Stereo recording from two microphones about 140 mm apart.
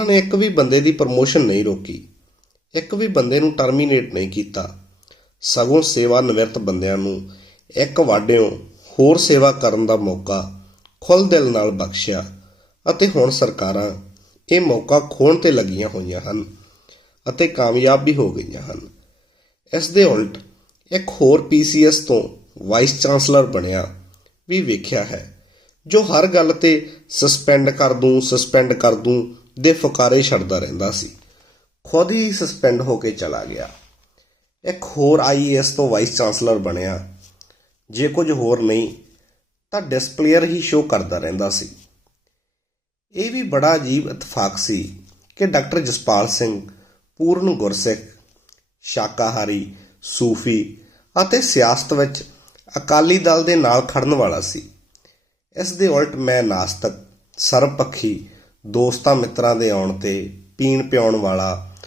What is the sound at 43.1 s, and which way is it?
A man's voice, 20° left (ahead or behind).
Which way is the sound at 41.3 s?
20° left (ahead or behind).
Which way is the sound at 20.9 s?
30° left (ahead or behind).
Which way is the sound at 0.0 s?
30° left (ahead or behind).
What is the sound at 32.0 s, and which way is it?
Speech, 25° left (ahead or behind).